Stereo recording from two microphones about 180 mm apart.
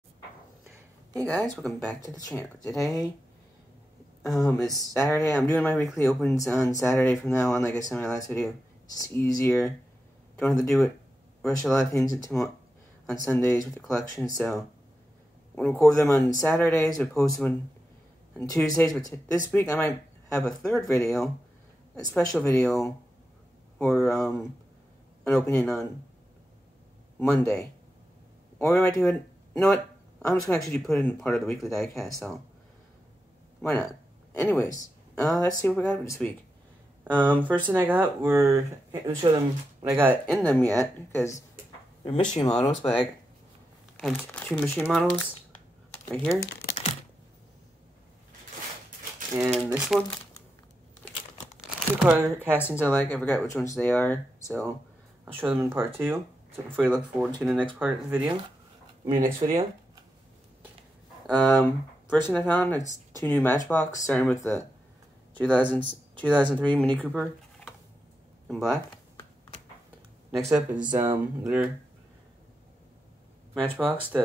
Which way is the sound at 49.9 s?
5° right (ahead or behind).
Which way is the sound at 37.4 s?
10° right (ahead or behind).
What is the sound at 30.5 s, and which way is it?
Speech, 5° left (ahead or behind).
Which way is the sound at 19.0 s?
15° left (ahead or behind).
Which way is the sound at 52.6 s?
10° left (ahead or behind).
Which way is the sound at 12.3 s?
5° left (ahead or behind).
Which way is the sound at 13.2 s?
15° left (ahead or behind).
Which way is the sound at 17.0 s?
Centre (ahead or behind).